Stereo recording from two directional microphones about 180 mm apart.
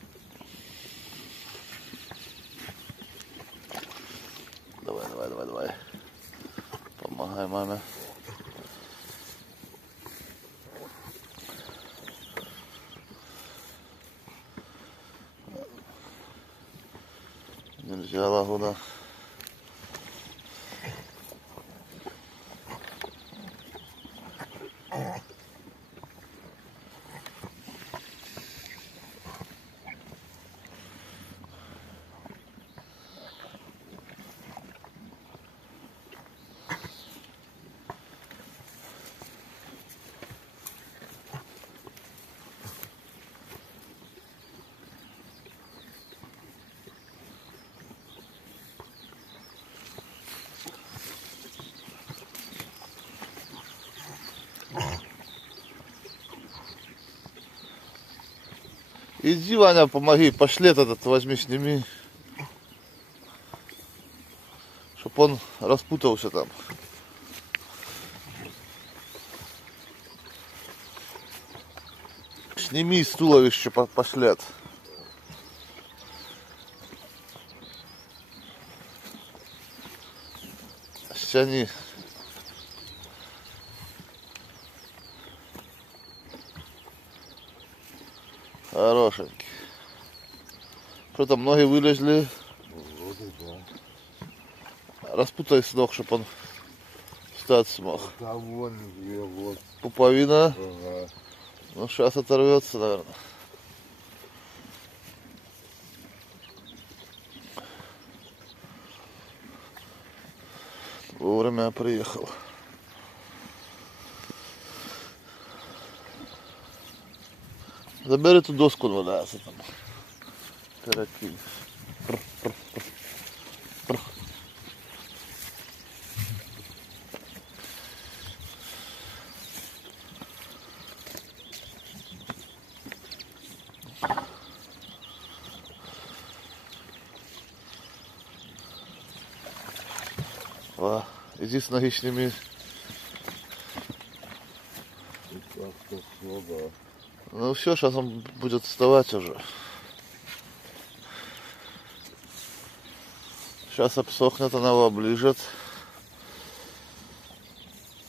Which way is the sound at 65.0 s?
5° left (ahead or behind).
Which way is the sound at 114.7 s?
5° left (ahead or behind).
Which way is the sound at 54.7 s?
Centre (ahead or behind).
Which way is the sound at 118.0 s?
Centre (ahead or behind).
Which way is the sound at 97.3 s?
5° left (ahead or behind).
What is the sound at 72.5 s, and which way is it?
Speech, 10° left (ahead or behind).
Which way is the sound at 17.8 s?
5° left (ahead or behind).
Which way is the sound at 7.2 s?
5° left (ahead or behind).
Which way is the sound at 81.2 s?
5° left (ahead or behind).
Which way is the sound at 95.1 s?
5° left (ahead or behind).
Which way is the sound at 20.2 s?
5° left (ahead or behind).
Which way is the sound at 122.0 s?
10° left (ahead or behind).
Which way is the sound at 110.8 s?
5° left (ahead or behind).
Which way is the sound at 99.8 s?
5° left (ahead or behind).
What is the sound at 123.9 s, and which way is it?
Pig, 10° left (ahead or behind).